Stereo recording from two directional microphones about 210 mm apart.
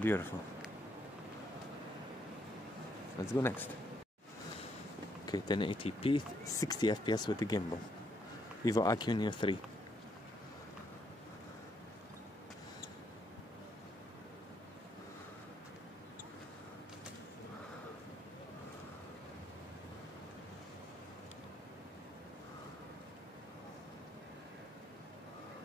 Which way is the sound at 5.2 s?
20° left (ahead or behind).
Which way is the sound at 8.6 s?
15° left (ahead or behind).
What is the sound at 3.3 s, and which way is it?
Speech, 10° left (ahead or behind).